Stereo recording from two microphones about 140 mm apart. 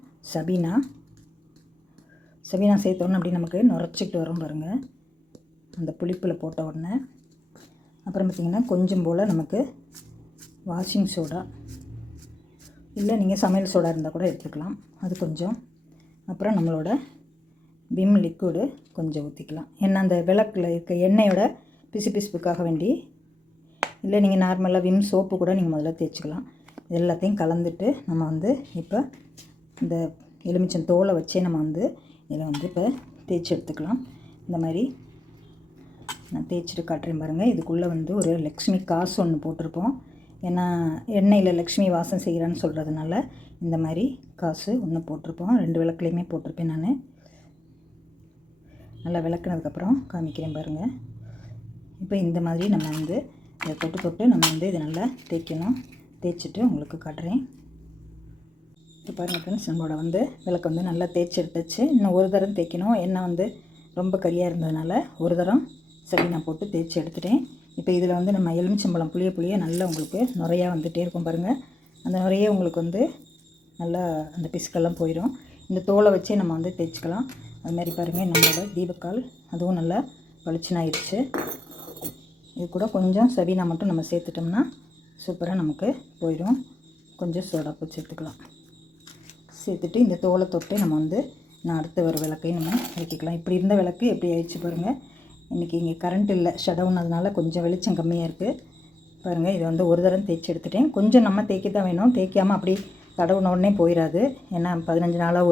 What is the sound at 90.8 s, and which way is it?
Speech, 20° left (ahead or behind).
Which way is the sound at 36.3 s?
10° left (ahead or behind).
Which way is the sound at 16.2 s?
5° left (ahead or behind).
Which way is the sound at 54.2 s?
5° left (ahead or behind).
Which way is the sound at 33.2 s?
Centre (ahead or behind).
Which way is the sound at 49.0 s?
5° left (ahead or behind).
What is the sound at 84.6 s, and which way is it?
Speech, 10° left (ahead or behind).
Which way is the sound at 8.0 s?
25° left (ahead or behind).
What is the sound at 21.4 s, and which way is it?
Speech, 10° left (ahead or behind).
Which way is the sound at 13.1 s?
15° left (ahead or behind).